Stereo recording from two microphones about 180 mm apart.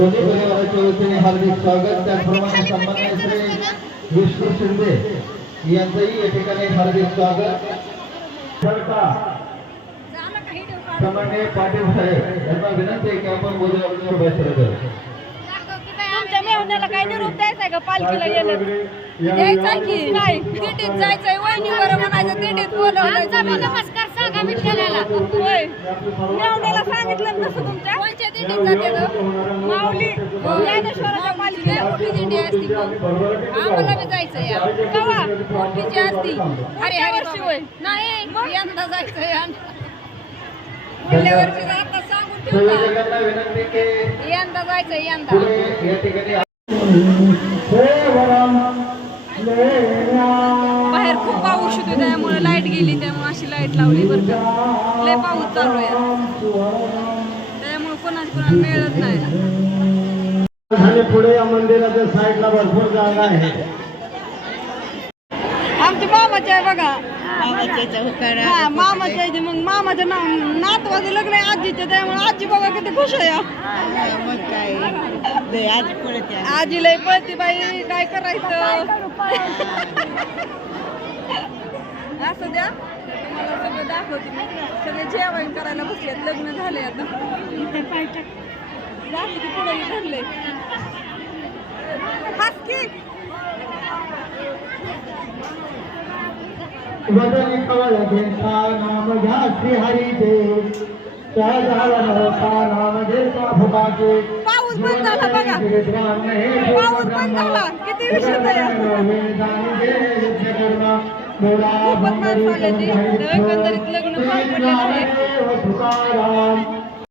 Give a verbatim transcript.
हार्दिक स्वागत। त्याचप्रमाणे सन्माननीय श्री विष्णू शिंदे यांचंही या ठिकाणी हार्दिक स्वागत। सन्माननीय पाटील साहेब यांना विनंती आहे की आपण बोलूया शुभेच्छा द्या। तुमच्या मेहण्याला काय निरोप द्यायचा का? पालखीला येणं द्यायचा की नाही? दिंडीत जायचंय, वहिनीवर म्हणायचं दिंडीत बोलवलं। नमस्कार सांगा विठ्ठलाला। होय, मेहण्याला सांगितलं नसतं तुमच्या कोणच्या दिंडीत जाते माऊली ज्ञानेश्वराच्या पालखीला मोठी दिंडी असती, आम्हाला बी जायचंय। कवा मोठीची असती? अरे वर्षी होय नाही, यंदा जायचंय। पुढल्या वर्षी आता सांगून ठेवता यंदा जायचंय, यंदा बाहेर खूप पाऊस होतो त्यामुळे लाईट गेली, त्यामुळे अशी लाईट लावली बरं का। लय पाऊस चालू आहे त्यामुळे कोणाच कोणाला मिळत नाही। पुढे या मंदिराच्या साईडला भरपूर जागा आहे। आमच्या मामाच्या आहे बघा, हा मामाच्या आहे। मग मामाचं नाव नातवाचं लग्न आहे आजीचं, त्यामुळे आजी बघा किती खुश आहे। आजी लय पळती बाई, काय करायचं असं द्या। तुम्हाला सगळं दाखवते मी, सगळे जेवण करायला बसलेत, लग्न झाले आता जाते की पुढे ठरले। वदनी कवळ घेता नाम घ्या श्री हरीचे, त्या झाला नव्हता नाम घेता फुकाचे। पाऊस बंद झाला बघा, पाऊस बंद झाला, किती विषय एकंदरीत लग्न पार पडलेलं आहे।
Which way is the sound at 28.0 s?
15° right (ahead or behind).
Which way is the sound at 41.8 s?
45° right (ahead or behind).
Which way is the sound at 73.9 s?
45° left (ahead or behind).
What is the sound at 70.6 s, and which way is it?
A woman's voice, centre (ahead or behind).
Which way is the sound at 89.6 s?
10° left (ahead or behind).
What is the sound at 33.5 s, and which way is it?
Speech, 10° right (ahead or behind).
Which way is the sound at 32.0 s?
Centre (ahead or behind).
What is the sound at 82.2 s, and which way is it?
Speech, 25° left (ahead or behind).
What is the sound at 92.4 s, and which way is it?
Speech, 15° left (ahead or behind).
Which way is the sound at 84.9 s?
15° left (ahead or behind).